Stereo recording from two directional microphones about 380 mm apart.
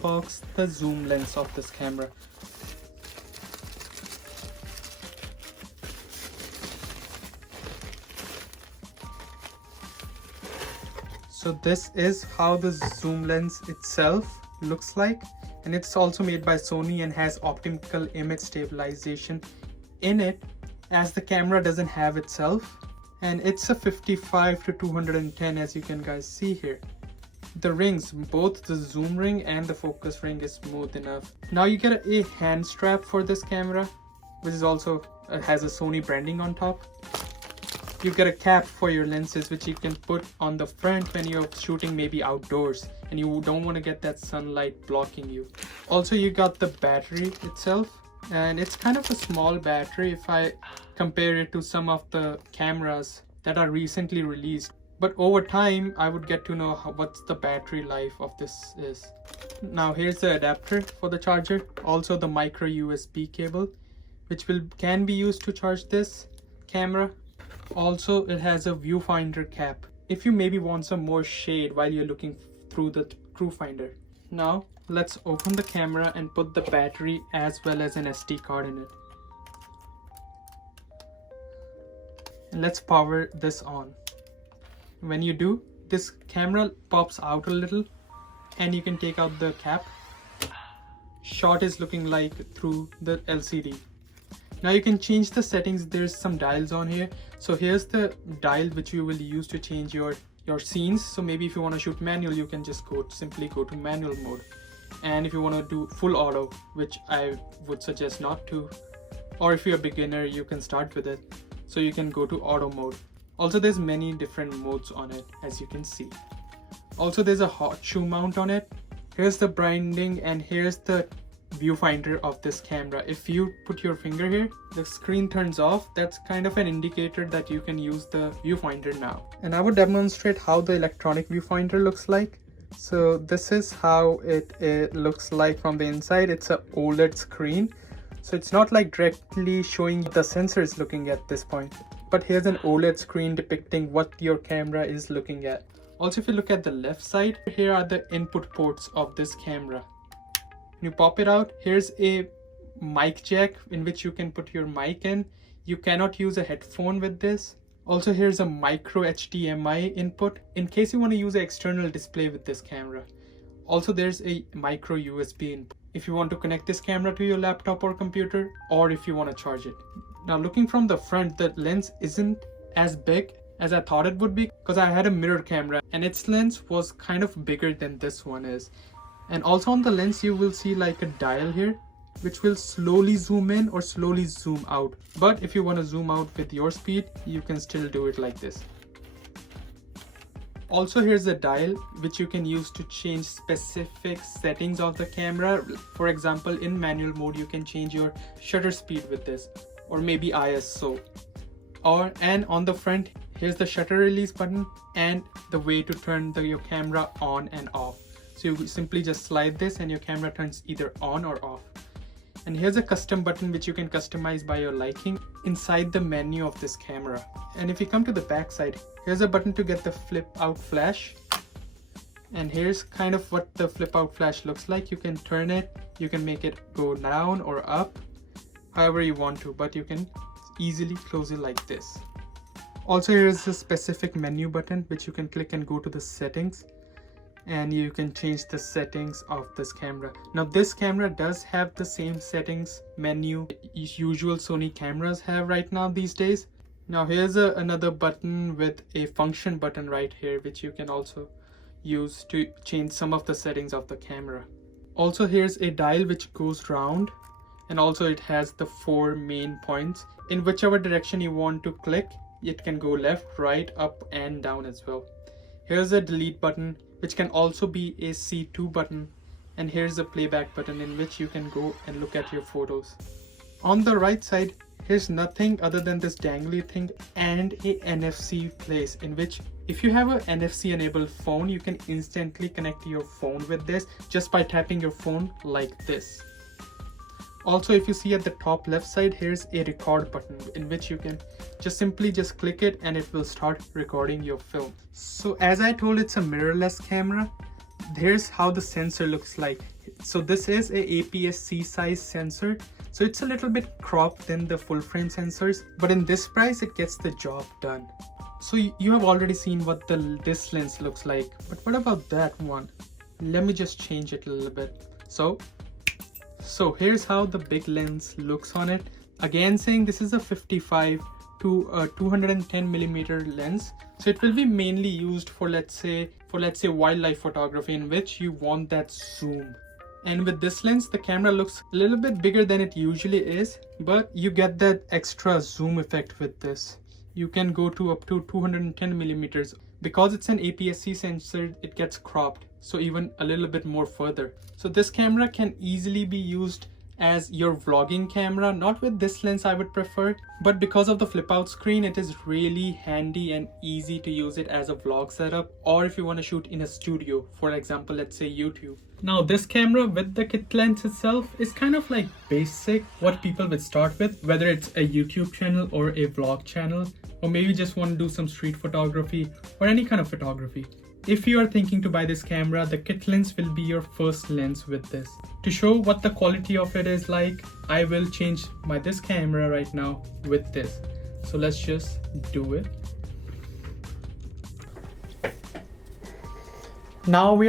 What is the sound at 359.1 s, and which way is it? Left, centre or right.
Speech, centre.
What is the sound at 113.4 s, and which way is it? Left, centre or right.
Speech, centre.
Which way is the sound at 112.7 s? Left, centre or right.
Centre.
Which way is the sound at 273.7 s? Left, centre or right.
Centre.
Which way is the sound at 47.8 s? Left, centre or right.
Centre.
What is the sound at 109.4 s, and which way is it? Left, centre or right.
Speech, centre.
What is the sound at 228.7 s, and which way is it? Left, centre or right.
Speech, centre.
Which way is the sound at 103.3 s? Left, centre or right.
Centre.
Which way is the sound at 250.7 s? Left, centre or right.
Centre.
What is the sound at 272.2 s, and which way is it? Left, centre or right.
Speech, centre.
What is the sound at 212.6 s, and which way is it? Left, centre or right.
Speech, centre.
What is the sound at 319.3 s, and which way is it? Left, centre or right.
Speech, centre.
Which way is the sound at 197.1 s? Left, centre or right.
Centre.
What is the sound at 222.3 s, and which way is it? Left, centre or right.
Speech, centre.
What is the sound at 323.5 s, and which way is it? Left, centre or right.
Speech, centre.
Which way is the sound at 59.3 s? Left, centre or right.
Centre.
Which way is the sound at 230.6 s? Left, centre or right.
Centre.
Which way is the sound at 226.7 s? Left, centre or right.
Centre.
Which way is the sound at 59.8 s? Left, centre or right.
Centre.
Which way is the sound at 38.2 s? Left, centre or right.
Centre.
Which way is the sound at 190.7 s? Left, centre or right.
Centre.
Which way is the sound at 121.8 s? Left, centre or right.
Centre.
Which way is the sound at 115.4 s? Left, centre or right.
Centre.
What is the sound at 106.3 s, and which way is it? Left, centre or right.
Speech, centre.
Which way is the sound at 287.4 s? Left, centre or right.
Centre.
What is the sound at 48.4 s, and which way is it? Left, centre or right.
Speech, centre.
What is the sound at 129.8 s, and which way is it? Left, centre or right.
Speech, centre.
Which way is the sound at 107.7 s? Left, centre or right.
Centre.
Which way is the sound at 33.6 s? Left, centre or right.
Centre.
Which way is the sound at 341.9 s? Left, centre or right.
Centre.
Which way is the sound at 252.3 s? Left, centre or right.
Centre.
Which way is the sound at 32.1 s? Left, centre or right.
Centre.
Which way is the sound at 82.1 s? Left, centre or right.
Centre.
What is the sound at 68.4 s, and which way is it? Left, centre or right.
Speech, centre.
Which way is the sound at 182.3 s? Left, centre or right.
Centre.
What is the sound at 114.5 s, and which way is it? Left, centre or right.
Speech, centre.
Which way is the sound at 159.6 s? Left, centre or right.
Centre.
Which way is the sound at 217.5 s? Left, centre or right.
Centre.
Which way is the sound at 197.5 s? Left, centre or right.
Centre.